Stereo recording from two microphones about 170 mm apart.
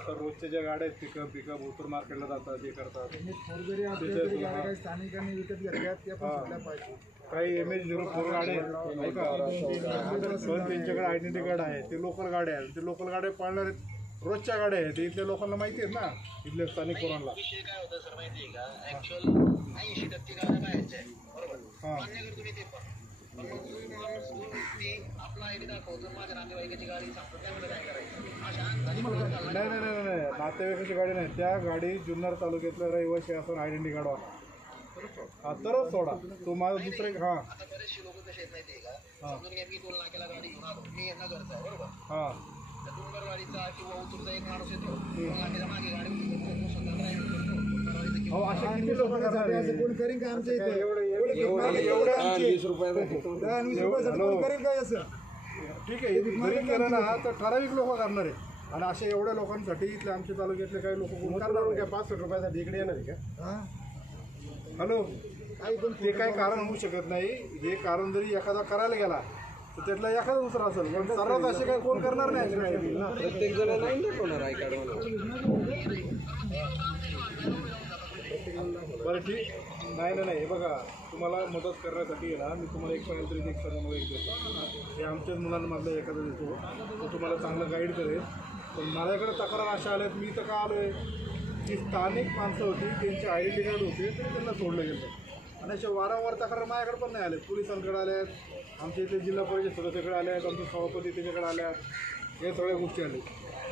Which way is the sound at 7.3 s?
15° right (ahead or behind).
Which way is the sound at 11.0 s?
Centre (ahead or behind).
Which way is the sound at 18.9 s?
Centre (ahead or behind).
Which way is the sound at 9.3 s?
20° right (ahead or behind).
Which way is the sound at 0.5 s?
10° right (ahead or behind).